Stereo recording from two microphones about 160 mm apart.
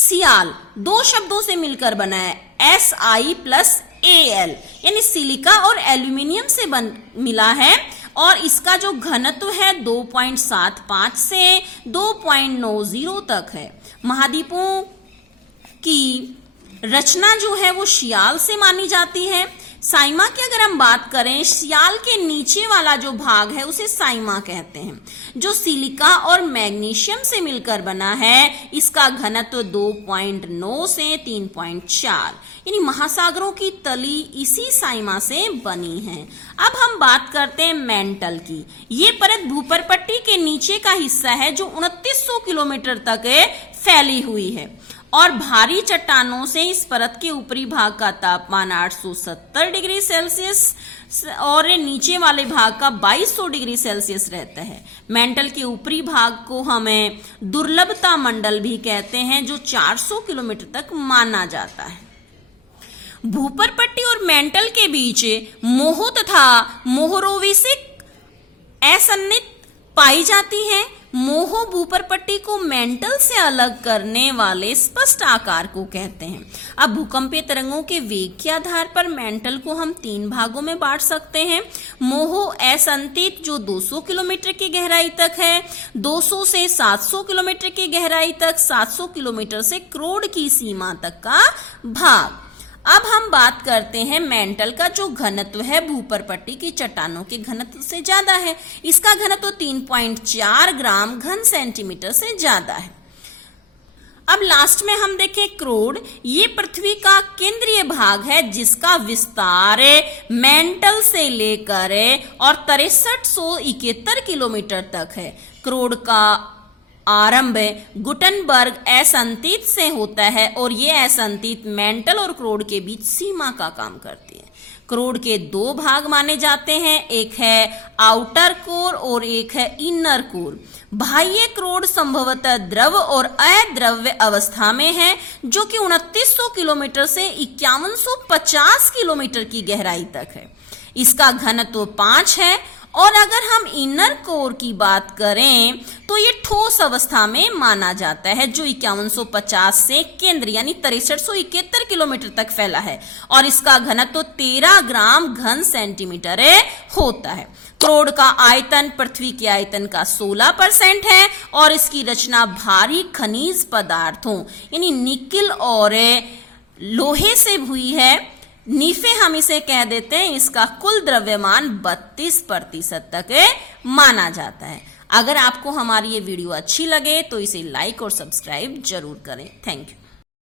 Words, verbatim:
सियाल दो शब्दों से मिलकर बना है, S I plus A L, यानी सिलिका और एल्यूमिनियम से बन मिला है और इसका जो घनत्व है दो पॉइंट सात पाँच से दो पॉइंट नौ जीरो तक है। महाद्वीपों की रचना जो है वो सियाल से मानी जाती है। साइमा की अगर हम बात करें, सियाल के नीचे वाला जो भाग है उसे साइमा कहते हैं, जो सिलिका और मैग्नीशियम से मिलकर बना है। इसका घनत्व दो पॉइंट नौ से तीन पॉइंट चार, यानी महासागरों की तली इसी साइमा से बनी है। अब हम बात करते हैं मेंटल की। ये परत भूपर्पट्टी के नीचे का हिस्सा है जो उनतीस सौ किलोमीटर तक फैली हुई है और भारी चट्टानों से इस परत के ऊपरी भाग का तापमान आठ सौ सत्तर डिग्री सेल्सियस और नीचे वाले भाग का बाईस सौ डिग्री सेल्सियस रहता है। मेंटल के ऊपरी भाग को हमें दुर्लभता मंडल भी कहते हैं, जो चार सौ किलोमीटर तक माना जाता है। भूपर्पट्टी और मेंटल के बीच मोह तथा मोहरोविसिक असन्नित पाई जाती है। मोह भूपर्पट्टी को मेंटल से अलग करने वाले स्पष्ट आकार को कहते हैं। अब भूकंपीय तरंगों के वेग के आधार पर मेंटल को हम तीन भागों में बांट सकते हैं। मोह असंतित जो दो सौ किलोमीटर की गहराई तक है, दो सौ से सात सौ किलोमीटर की गहराई तक, सात सौ किलोमीटर से करोड़ की सीमा तक का भाग। अब हम बात करते हैं मेंटल का जो घनत्व है भूपर्पट्टी की चट्टानों के घनत्व से ज्यादा है। इसका घनत्व तीन पॉइंट चार ग्राम घन सेंटीमीटर से ज्यादा है। अब लास्ट में हम देखें करोड़। ये पृथ्वी का केंद्रीय भाग है जिसका विस्तार मेंटल से लेकर और तिरसठ सौ इकहत्तर किलोमीटर तक है। करोड़ का आरंभ गुटनबर्ग असंतित से होता है और ये असंतित मेंटल और करोड़ के बीच सीमा का काम करती है। करोड़ के दो भाग माने जाते हैं, एक है आउटर कोर और एक है इनर कोर। बाह्य करोड़ संभवतः द्रव और अद्रव्य अवस्था में है, जो कि उनतीस सौ किलोमीटर से इक्यावन सौ पचास किलोमीटर की गहराई तक है। इसका घनत्व पांच है। और अगर हम इनर कोर की बात करें तो ये ठोस अवस्था में माना जाता है, जो इक्यावन सौ पचास से केंद्र यानी तिरसठ सौ इकहत्तर किलोमीटर तक फैला है और इसका घनत्व तेरह ग्राम घन सेंटीमीटर होता है। करोड़ का आयतन पृथ्वी के आयतन का सोलह परसेंट है और इसकी रचना भारी खनिज पदार्थों यानी निकिल और लोहे से हुई है। नीफे हम इसे कह देते हैं। इसका कुल द्रव्यमान बत्तीस प्रतिशत तक माना जाता है। अगर आपको हमारी ये वीडियो अच्छी लगे तो इसे लाइक और सब्सक्राइब जरूर करें। Thank you.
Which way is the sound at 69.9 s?
10° left (ahead or behind).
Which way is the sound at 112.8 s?
10° left (ahead or behind).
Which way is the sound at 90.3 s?
10° left (ahead or behind).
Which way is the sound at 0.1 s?
15° left (ahead or behind).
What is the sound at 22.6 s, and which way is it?
A woman's voice, 15° left (ahead or behind).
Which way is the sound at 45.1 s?
10° left (ahead or behind).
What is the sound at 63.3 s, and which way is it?
A woman's voice, 10° left (ahead or behind).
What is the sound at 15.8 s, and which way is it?
A woman's voice, 15° left (ahead or behind).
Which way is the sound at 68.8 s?
10° left (ahead or behind).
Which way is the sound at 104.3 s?
15° left (ahead or behind).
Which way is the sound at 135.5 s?
10° left (ahead or behind).